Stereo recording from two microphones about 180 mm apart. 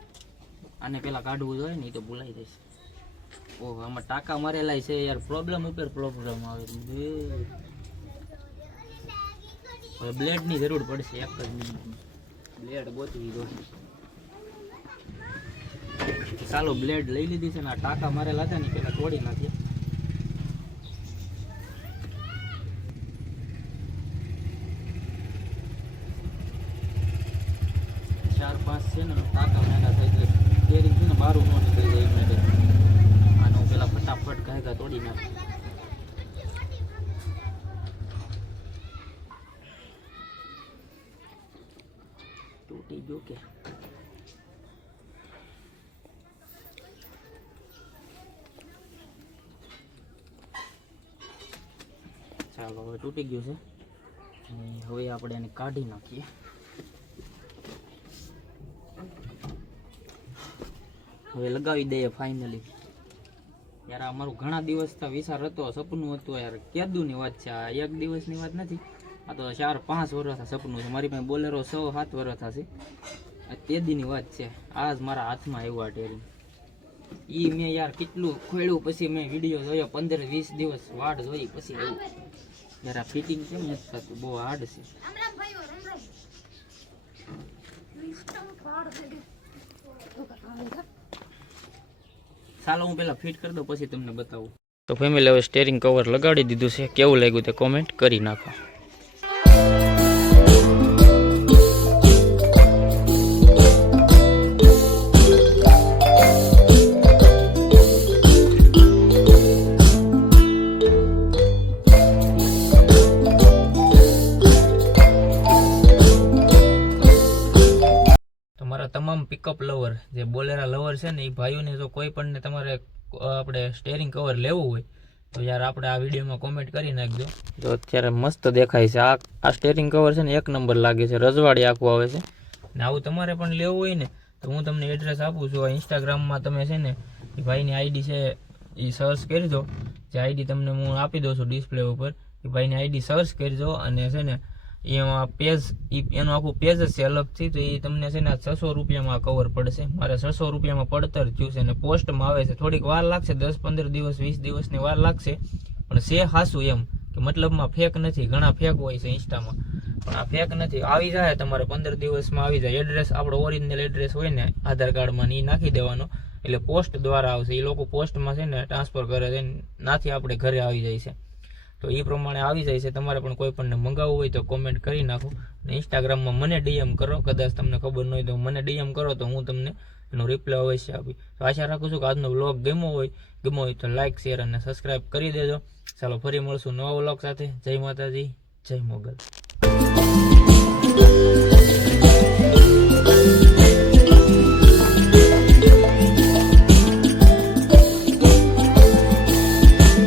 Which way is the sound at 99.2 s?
25° right (ahead or behind).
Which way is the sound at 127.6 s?
10° left (ahead or behind).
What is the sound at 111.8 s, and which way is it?
Music, 30° right (ahead or behind).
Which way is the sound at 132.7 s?
5° right (ahead or behind).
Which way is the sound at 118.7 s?
5° right (ahead or behind).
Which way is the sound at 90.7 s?
35° left (ahead or behind).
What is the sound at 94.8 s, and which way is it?
Speech, 5° right (ahead or behind).